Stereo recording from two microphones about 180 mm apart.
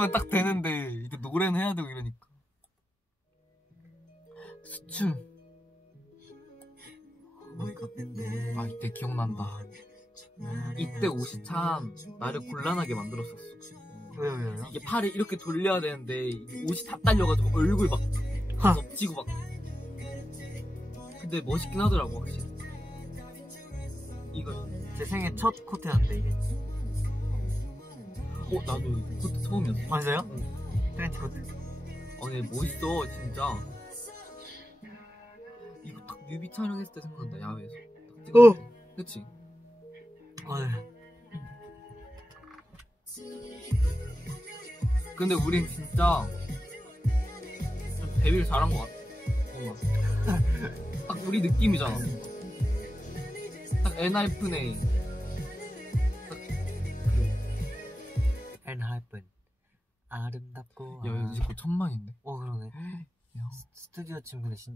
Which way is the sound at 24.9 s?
10° right (ahead or behind).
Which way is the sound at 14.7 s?
10° left (ahead or behind).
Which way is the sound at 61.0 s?
10° left (ahead or behind).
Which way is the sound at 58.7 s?
10° right (ahead or behind).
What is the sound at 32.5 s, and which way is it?
Speech, 10° left (ahead or behind).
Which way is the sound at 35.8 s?
10° left (ahead or behind).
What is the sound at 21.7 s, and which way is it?
Speech, 10° left (ahead or behind).